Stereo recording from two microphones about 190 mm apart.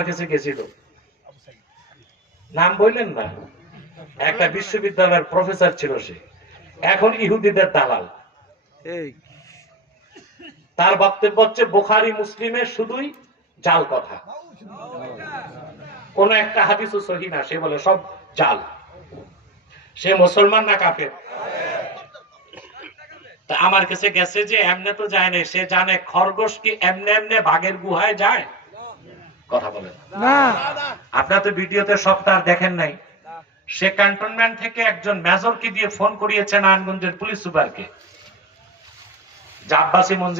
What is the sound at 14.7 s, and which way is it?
A man's voice, 10° right (ahead or behind).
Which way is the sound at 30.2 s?
15° left (ahead or behind).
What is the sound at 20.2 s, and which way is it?
Speech, 65° left (ahead or behind).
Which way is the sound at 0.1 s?
55° left (ahead or behind).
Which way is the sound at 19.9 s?
65° left (ahead or behind).